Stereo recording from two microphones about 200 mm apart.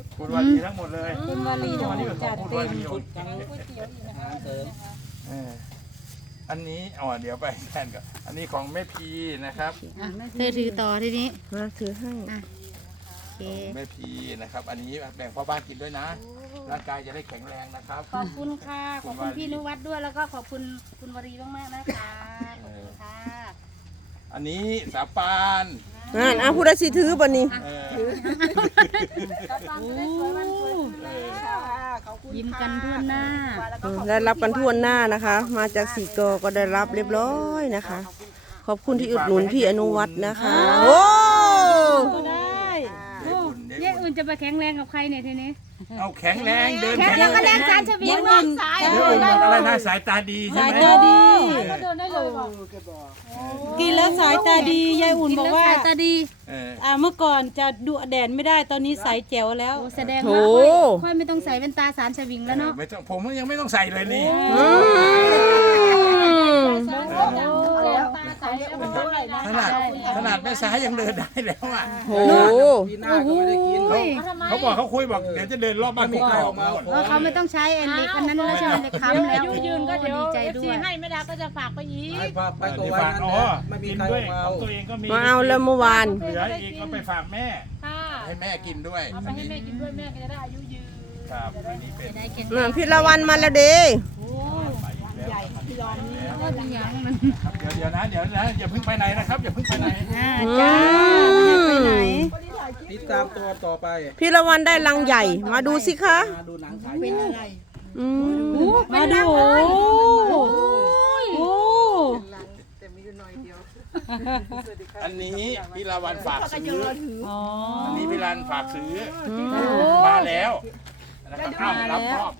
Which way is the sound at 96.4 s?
50° right (ahead or behind).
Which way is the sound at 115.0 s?
20° right (ahead or behind).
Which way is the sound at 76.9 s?
65° right (ahead or behind).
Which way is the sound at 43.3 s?
55° right (ahead or behind).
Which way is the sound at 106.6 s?
40° left (ahead or behind).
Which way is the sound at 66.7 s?
20° left (ahead or behind).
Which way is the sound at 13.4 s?
40° right (ahead or behind).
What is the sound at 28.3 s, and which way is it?
Speech, 60° right (ahead or behind).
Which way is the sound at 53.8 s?
30° left (ahead or behind).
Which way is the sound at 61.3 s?
55° right (ahead or behind).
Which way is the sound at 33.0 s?
60° right (ahead or behind).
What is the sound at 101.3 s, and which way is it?
Speech, centre (ahead or behind).